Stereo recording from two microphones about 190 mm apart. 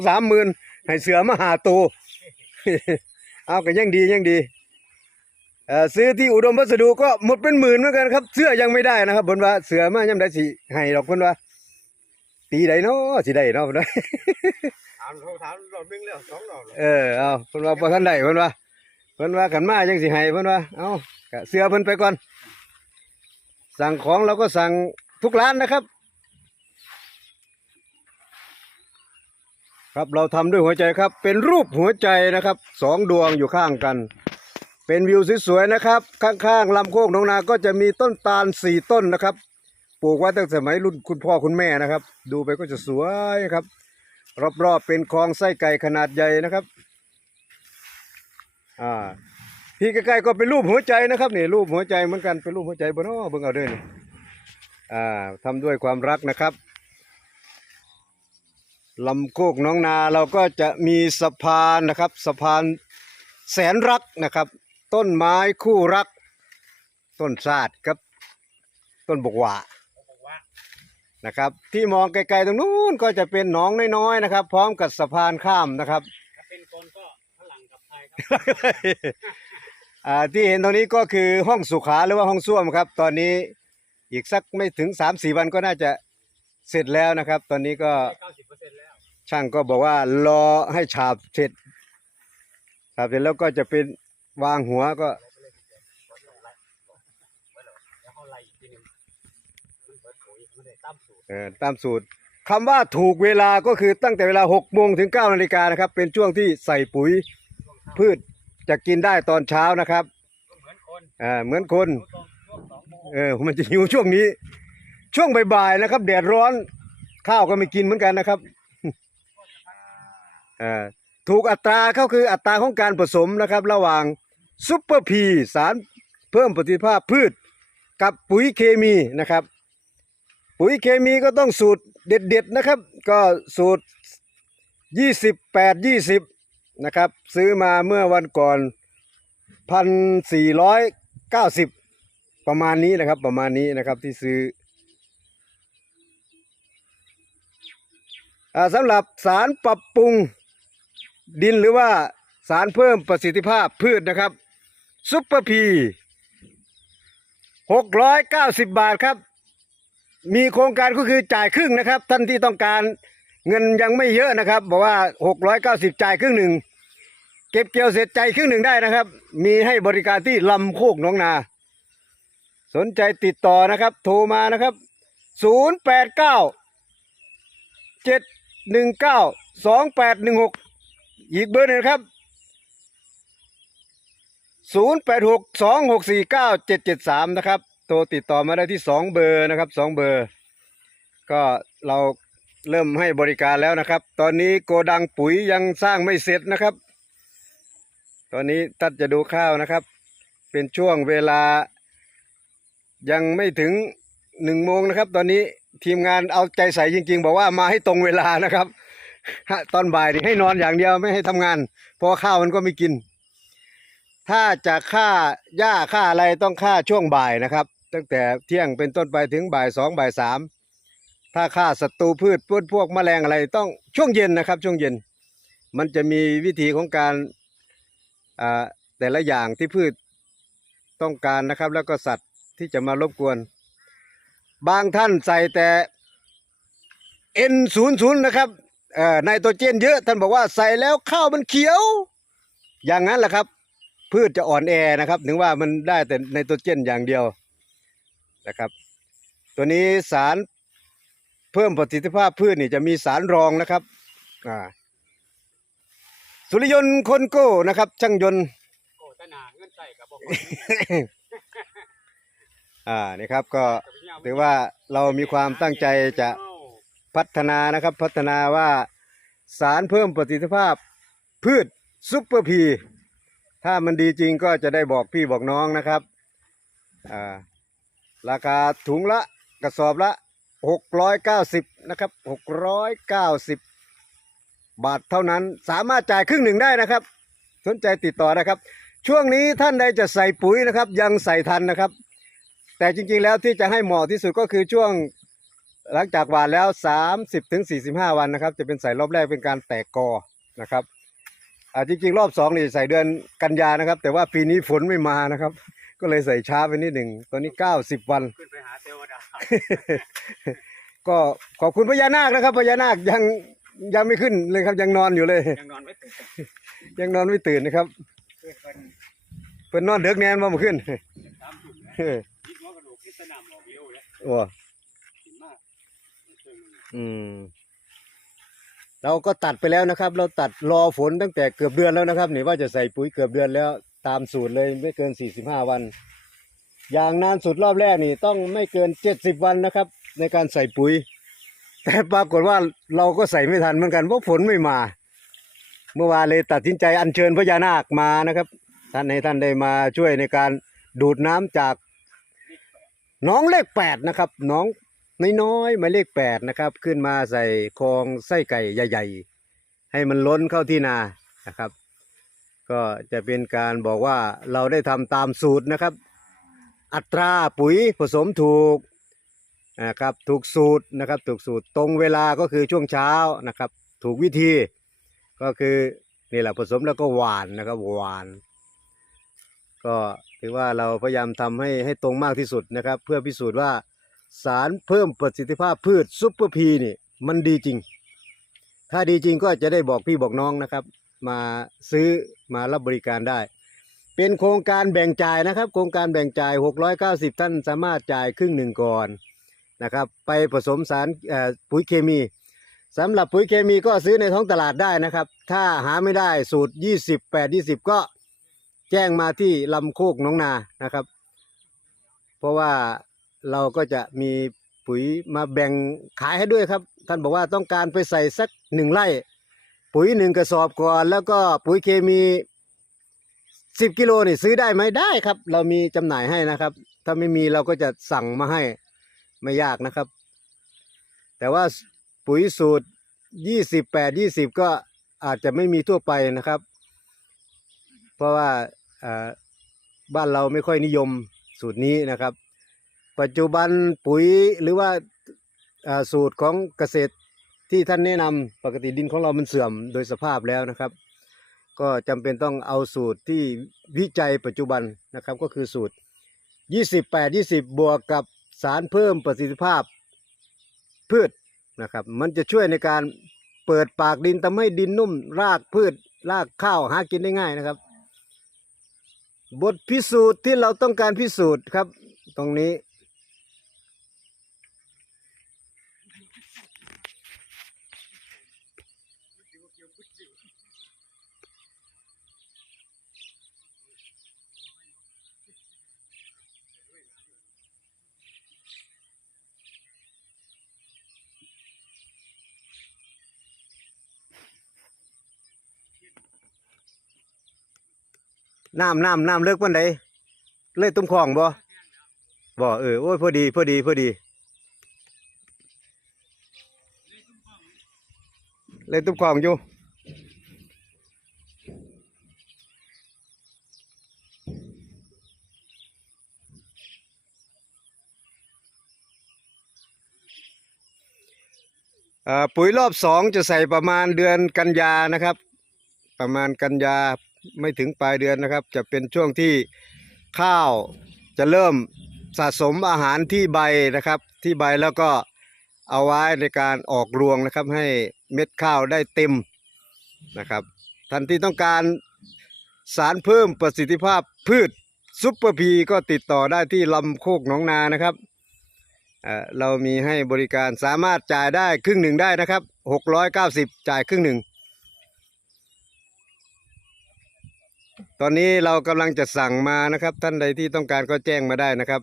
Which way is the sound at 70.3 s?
60° right (ahead or behind).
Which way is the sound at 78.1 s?
5° left (ahead or behind).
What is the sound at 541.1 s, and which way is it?
Speech, centre (ahead or behind).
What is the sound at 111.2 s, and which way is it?
A man's voice, 5° left (ahead or behind).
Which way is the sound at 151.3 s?
10° left (ahead or behind).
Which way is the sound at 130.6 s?
10° left (ahead or behind).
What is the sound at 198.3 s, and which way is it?
Speech, 10° right (ahead or behind).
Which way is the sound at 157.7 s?
10° right (ahead or behind).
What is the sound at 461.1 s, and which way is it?
A man's voice, 15° left (ahead or behind).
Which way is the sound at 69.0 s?
Centre (ahead or behind).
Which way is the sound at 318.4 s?
45° left (ahead or behind).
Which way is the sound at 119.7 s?
55° right (ahead or behind).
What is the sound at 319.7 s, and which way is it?
Speech, 15° left (ahead or behind).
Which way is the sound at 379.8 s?
20° left (ahead or behind).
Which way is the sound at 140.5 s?
15° left (ahead or behind).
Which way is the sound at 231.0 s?
Centre (ahead or behind).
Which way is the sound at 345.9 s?
15° left (ahead or behind).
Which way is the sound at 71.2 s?
Centre (ahead or behind).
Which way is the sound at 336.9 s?
30° left (ahead or behind).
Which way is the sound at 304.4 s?
15° left (ahead or behind).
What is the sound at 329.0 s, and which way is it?
A man's voice, 25° left (ahead or behind).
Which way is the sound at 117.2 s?
15° left (ahead or behind).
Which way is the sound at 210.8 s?
5° right (ahead or behind).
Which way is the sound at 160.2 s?
10° right (ahead or behind).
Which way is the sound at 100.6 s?
20° left (ahead or behind).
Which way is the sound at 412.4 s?
20° left (ahead or behind).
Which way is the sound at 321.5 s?
10° left (ahead or behind).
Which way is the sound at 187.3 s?
5° right (ahead or behind).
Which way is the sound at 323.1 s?
30° left (ahead or behind).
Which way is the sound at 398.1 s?
20° left (ahead or behind).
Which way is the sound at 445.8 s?
20° left (ahead or behind).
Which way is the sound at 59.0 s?
5° left (ahead or behind).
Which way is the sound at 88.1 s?
20° right (ahead or behind).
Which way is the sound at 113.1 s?
10° left (ahead or behind).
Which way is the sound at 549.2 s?
5° left (ahead or behind).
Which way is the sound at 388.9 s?
20° left (ahead or behind).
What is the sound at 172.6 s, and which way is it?
Speech, 10° right (ahead or behind).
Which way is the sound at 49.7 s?
Centre (ahead or behind).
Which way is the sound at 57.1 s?
10° right (ahead or behind).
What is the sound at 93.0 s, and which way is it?
Speech, 15° left (ahead or behind).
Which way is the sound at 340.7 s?
25° left (ahead or behind).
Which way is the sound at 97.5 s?
15° left (ahead or behind).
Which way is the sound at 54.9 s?
5° right (ahead or behind).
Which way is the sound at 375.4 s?
15° left (ahead or behind).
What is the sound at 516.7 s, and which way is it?
Bird, 45° right (ahead or behind).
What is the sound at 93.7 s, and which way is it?
A man's voice, 10° left (ahead or behind).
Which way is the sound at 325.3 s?
35° left (ahead or behind).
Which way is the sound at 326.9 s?
30° left (ahead or behind).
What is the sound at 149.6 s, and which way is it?
A man's voice, 10° left (ahead or behind).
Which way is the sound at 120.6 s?
10° left (ahead or behind).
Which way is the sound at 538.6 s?
Centre (ahead or behind).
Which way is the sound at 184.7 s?
Centre (ahead or behind).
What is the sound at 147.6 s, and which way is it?
Bird, centre (ahead or behind).